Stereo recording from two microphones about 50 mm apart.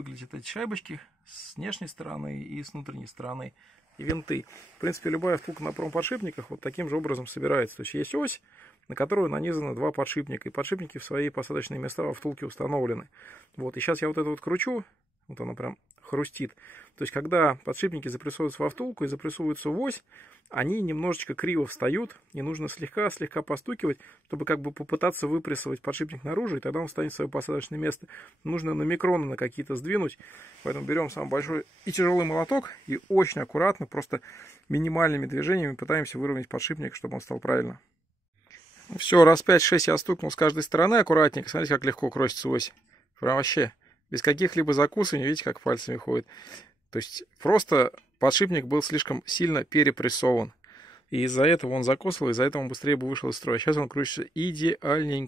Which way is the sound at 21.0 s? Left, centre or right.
Left.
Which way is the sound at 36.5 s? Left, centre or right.
Left.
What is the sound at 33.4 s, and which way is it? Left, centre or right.
Speech, left.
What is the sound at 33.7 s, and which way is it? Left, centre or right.
Speech, left.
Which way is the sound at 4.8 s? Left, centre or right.
Left.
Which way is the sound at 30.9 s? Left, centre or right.
Left.